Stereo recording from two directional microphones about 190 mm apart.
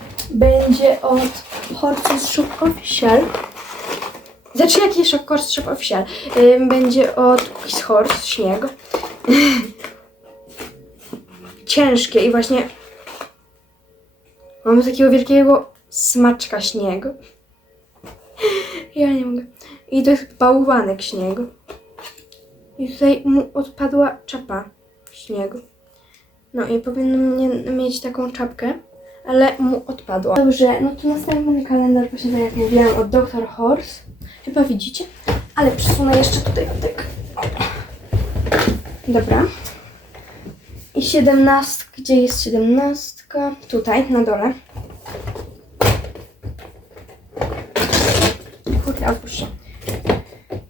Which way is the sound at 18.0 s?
Centre (ahead or behind).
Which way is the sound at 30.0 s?
10° left (ahead or behind).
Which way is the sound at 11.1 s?
10° left (ahead or behind).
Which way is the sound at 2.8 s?
5° right (ahead or behind).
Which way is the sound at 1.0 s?
25° right (ahead or behind).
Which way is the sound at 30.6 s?
30° left (ahead or behind).